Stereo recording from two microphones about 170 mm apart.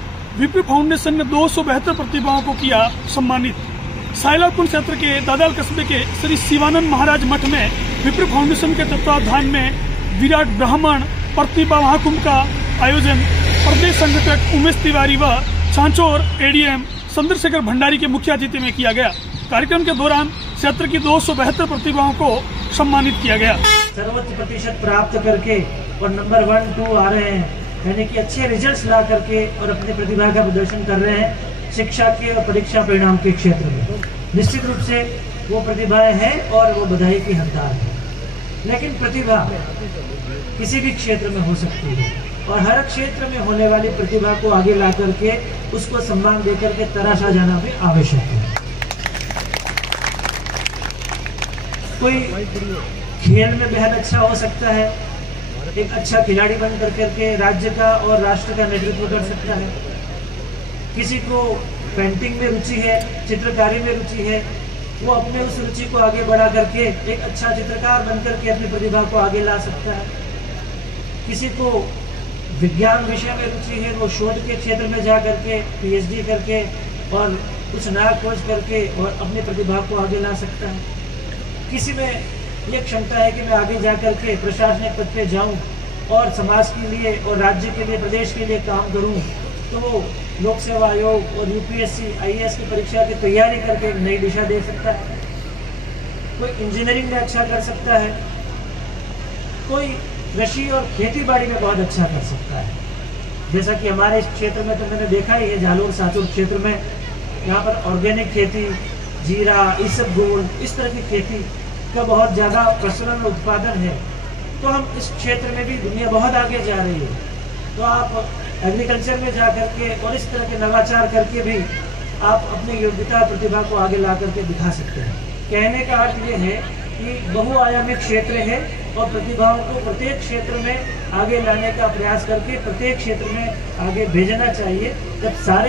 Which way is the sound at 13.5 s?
90° right.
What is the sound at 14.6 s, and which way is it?
Speech, 5° right (ahead or behind).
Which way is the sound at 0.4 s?
5° right (ahead or behind).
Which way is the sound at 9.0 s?
5° right (ahead or behind).